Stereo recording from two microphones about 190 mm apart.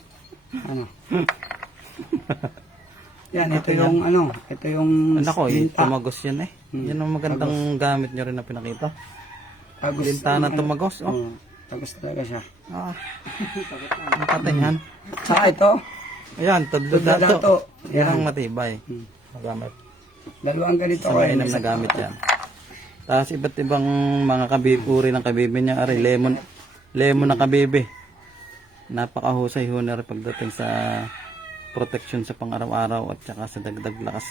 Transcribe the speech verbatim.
Ano? Yan, ito, ito yung yan. ano, ito yung anak ko, eh, tumagos yan eh. Hmm. Yan ang magandang tagos. Gamit nyo rin na pinakita. Tagos. Lintana ano, tumagos, oh. Hmm. Tagos talaga siya. Ah. Ang patingan. Saka ito. Ayan, tudlo dato. Yan ang matibay. Hmm. Magamit. Dalawang ganito. Sa mainam na gamit yan. Tapos iba't ibang mga kabipuri ng kabibi niya. Ari, lemon. Lemon na kabibi. Napakahusay huner pagdating sa protection sa pang-araw-araw at saka sa dagdag lakas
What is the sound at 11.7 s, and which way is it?
Speech, 35° left (ahead or behind).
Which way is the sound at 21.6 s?
10° right (ahead or behind).